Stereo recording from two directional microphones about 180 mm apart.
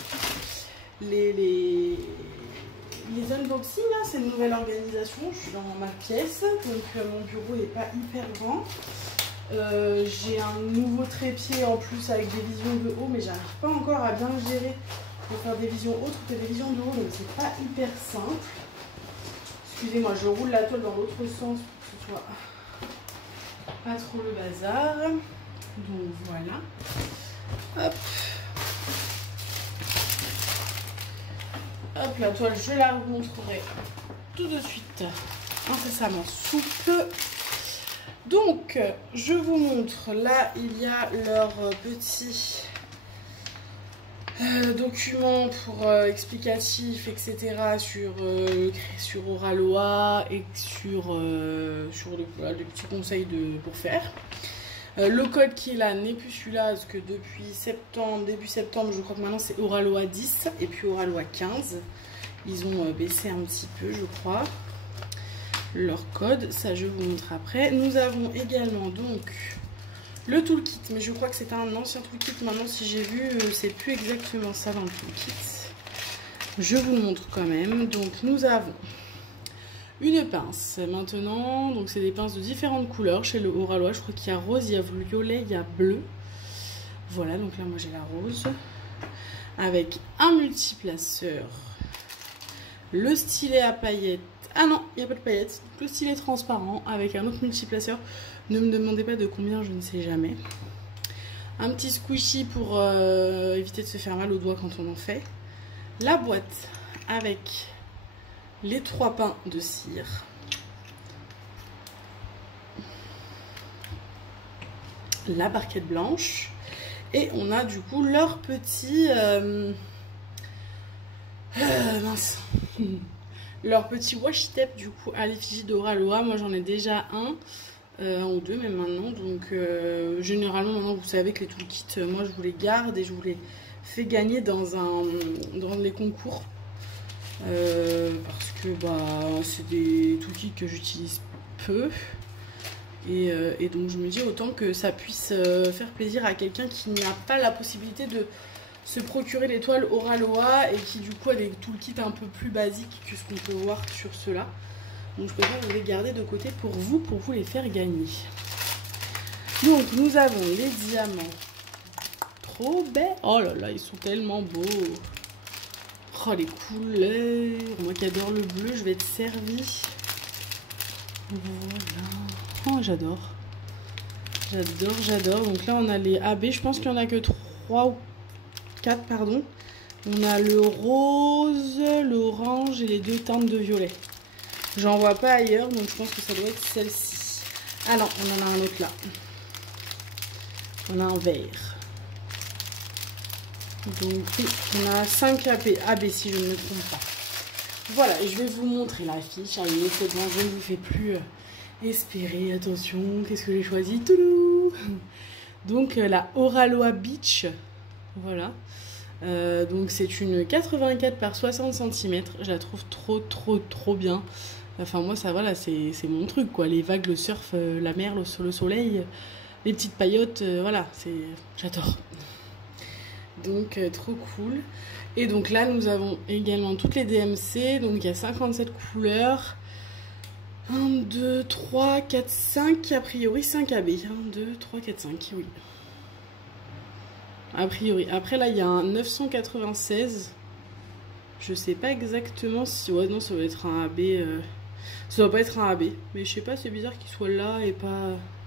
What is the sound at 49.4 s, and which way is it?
Speech, 50° right (ahead or behind).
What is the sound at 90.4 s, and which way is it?
Speech, 45° right (ahead or behind).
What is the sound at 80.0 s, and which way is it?
Speech, 45° right (ahead or behind).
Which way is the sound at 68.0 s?
50° right (ahead or behind).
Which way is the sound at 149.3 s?
50° right (ahead or behind).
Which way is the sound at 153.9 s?
45° right (ahead or behind).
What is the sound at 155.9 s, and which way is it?
Speech, 45° right (ahead or behind).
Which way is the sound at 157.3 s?
45° right (ahead or behind).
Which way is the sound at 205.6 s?
40° right (ahead or behind).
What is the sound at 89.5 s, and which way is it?
A woman's voice, 50° right (ahead or behind).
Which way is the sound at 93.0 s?
45° right (ahead or behind).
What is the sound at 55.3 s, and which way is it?
Speech, 45° right (ahead or behind).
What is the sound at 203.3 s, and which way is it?
Speech, 45° right (ahead or behind).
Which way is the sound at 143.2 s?
50° right (ahead or behind).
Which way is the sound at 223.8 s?
60° right (ahead or behind).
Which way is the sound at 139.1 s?
50° right (ahead or behind).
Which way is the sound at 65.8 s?
50° right (ahead or behind).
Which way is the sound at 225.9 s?
40° right (ahead or behind).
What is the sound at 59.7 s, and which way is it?
Speech, 45° right (ahead or behind).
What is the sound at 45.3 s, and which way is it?
Speech, 50° right (ahead or behind).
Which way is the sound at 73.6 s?
55° right (ahead or behind).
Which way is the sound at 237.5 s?
45° right (ahead or behind).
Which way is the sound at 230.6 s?
45° right (ahead or behind).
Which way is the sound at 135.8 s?
50° right (ahead or behind).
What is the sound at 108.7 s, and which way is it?
A woman's voice, 50° right (ahead or behind).